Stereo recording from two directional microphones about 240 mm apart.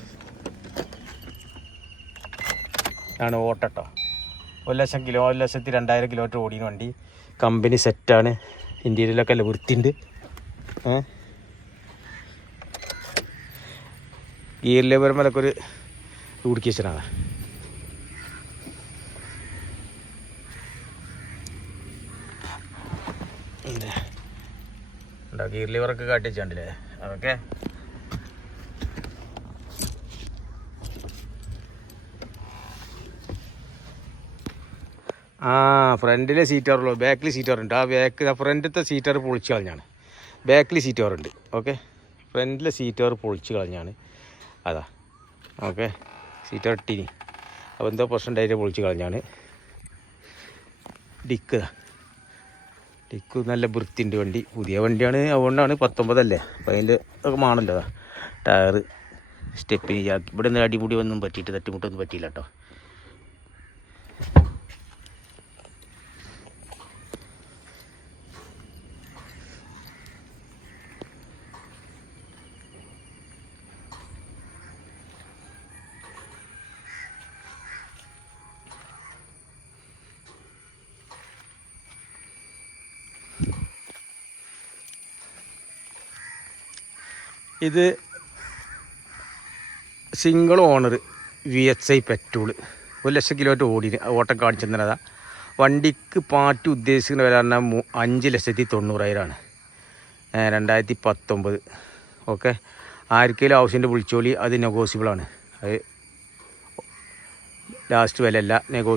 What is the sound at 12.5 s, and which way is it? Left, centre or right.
Vehicle, left.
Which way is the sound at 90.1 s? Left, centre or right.
Centre.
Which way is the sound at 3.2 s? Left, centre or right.
Centre.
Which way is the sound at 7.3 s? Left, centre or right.
Centre.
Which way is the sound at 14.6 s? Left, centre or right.
Centre.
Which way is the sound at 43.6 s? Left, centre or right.
Centre.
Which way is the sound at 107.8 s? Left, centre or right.
Centre.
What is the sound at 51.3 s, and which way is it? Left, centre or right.
Speech, centre.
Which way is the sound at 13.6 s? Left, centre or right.
Centre.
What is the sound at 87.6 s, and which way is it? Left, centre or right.
A man's voice, centre.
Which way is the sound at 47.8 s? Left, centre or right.
Centre.